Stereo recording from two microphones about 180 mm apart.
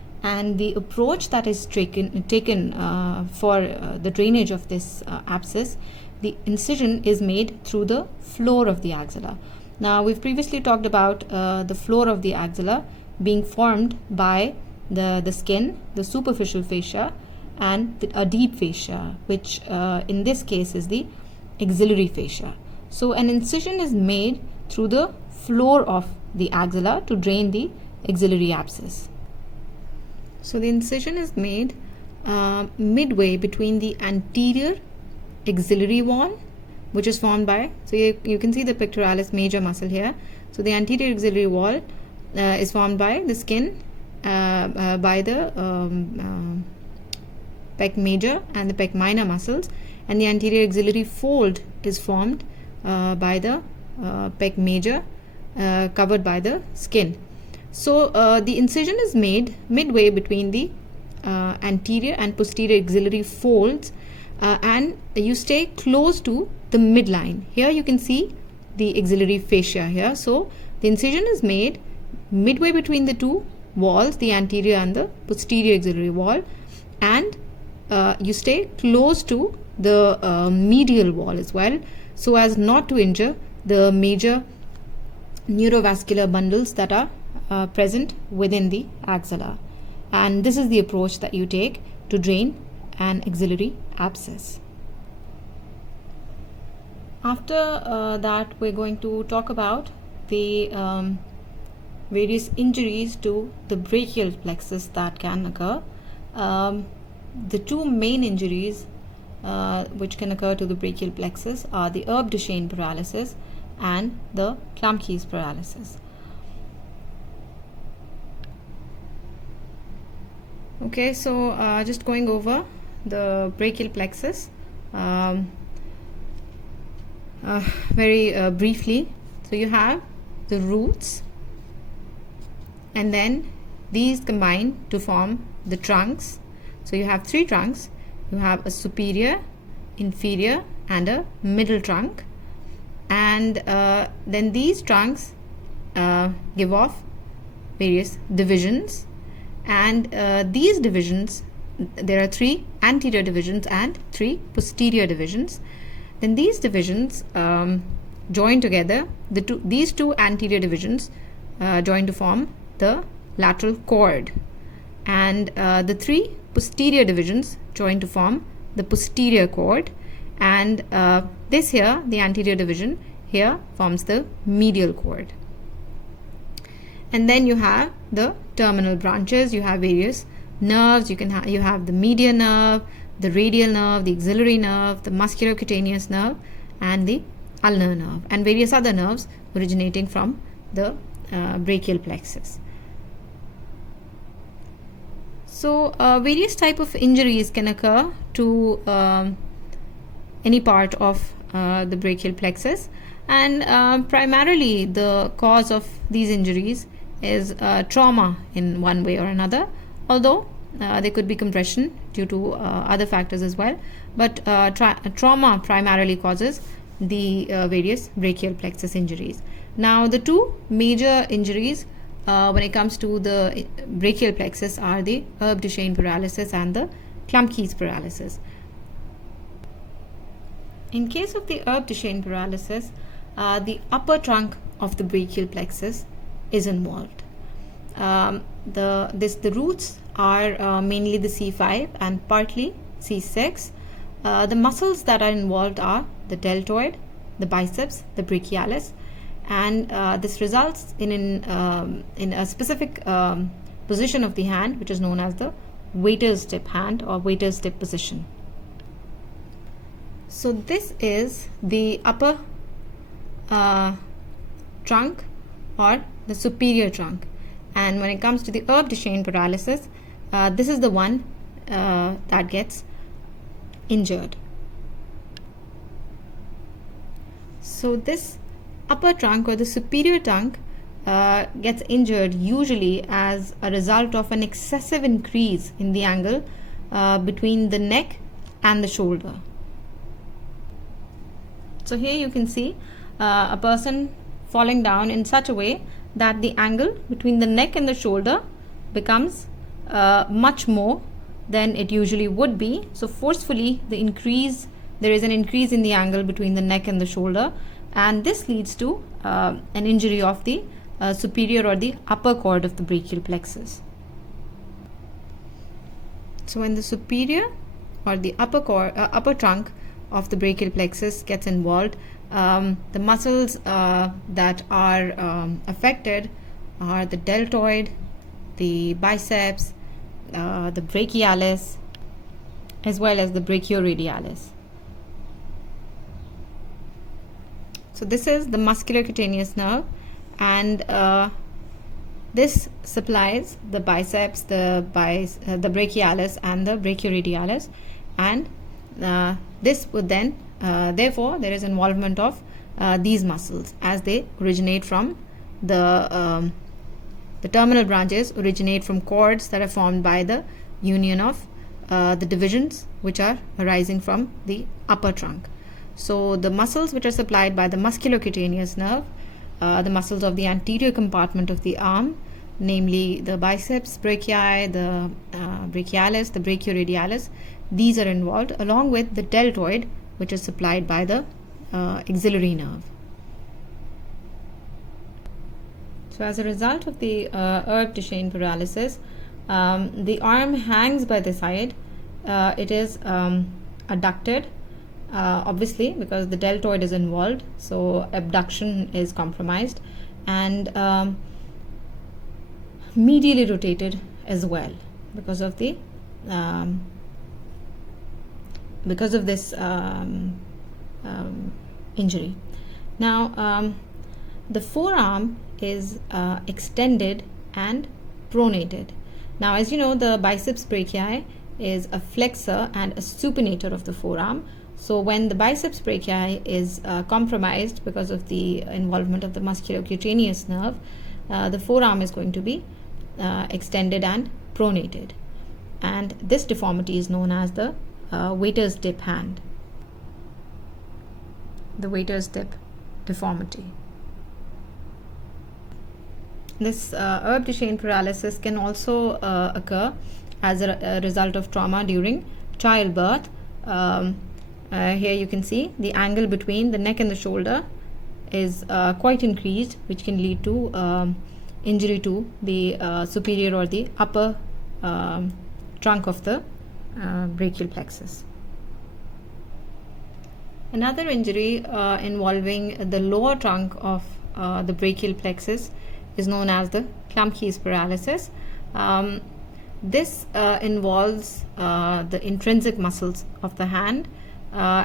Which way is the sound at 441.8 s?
20° left (ahead or behind).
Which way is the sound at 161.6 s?
55° left (ahead or behind).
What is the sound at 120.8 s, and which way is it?
Speech, 50° left (ahead or behind).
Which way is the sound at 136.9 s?
55° left (ahead or behind).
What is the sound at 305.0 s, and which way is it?
A woman's voice, 40° left (ahead or behind).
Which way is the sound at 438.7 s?
30° left (ahead or behind).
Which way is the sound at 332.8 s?
35° left (ahead or behind).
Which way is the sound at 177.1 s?
50° left (ahead or behind).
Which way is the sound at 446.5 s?
30° left (ahead or behind).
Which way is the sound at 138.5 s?
55° left (ahead or behind).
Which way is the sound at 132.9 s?
50° left (ahead or behind).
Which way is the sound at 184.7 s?
55° left (ahead or behind).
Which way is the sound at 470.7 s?
40° left (ahead or behind).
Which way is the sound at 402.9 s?
35° left (ahead or behind).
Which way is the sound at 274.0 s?
40° left (ahead or behind).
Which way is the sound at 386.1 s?
35° left (ahead or behind).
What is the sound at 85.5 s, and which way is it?
A woman's voice, 50° left (ahead or behind).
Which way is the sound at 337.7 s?
45° left (ahead or behind).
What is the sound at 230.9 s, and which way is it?
Speech, 35° left (ahead or behind).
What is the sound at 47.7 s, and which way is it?
A woman's voice, 50° left (ahead or behind).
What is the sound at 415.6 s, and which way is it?
A woman's voice, 30° left (ahead or behind).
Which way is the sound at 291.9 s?
30° left (ahead or behind).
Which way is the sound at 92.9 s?
40° left (ahead or behind).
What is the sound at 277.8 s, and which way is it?
A woman's voice, 45° left (ahead or behind).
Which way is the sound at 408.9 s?
30° left (ahead or behind).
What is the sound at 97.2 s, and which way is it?
Speech, 30° left (ahead or behind).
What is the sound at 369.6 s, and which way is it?
Speech, 45° left (ahead or behind).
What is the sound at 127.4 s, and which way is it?
A woman's voice, 50° left (ahead or behind).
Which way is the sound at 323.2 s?
60° left (ahead or behind).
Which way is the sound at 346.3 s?
45° left (ahead or behind).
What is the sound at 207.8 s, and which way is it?
Speech, 55° left (ahead or behind).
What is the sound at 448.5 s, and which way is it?
A woman's voice, 45° left (ahead or behind).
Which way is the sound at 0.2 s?
30° left (ahead or behind).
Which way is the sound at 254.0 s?
45° left (ahead or behind).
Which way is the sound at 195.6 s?
50° left (ahead or behind).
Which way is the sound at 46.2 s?
45° left (ahead or behind).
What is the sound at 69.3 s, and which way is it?
A woman's voice, 45° left (ahead or behind).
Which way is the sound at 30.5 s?
50° left (ahead or behind).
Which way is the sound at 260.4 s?
50° left (ahead or behind).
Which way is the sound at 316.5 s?
50° left (ahead or behind).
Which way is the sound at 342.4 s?
50° left (ahead or behind).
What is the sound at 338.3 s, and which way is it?
A woman's voice, 45° left (ahead or behind).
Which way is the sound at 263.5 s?
55° left (ahead or behind).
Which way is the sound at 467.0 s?
20° left (ahead or behind).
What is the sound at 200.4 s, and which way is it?
A woman's voice, 50° left (ahead or behind).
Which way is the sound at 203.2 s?
50° left (ahead or behind).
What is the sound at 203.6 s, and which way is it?
A woman's voice, 50° left (ahead or behind).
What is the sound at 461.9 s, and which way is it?
Speech, 40° left (ahead or behind).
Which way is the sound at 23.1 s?
30° left (ahead or behind).